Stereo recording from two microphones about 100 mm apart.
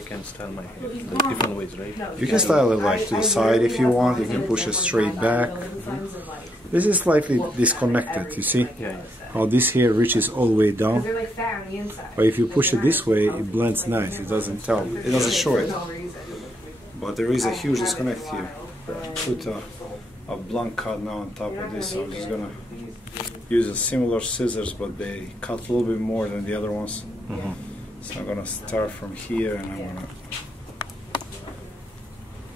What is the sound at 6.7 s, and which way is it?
Speech, 15° right (ahead or behind).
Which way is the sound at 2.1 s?
10° right (ahead or behind).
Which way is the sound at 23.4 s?
15° left (ahead or behind).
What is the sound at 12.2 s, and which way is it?
Speech, 20° right (ahead or behind).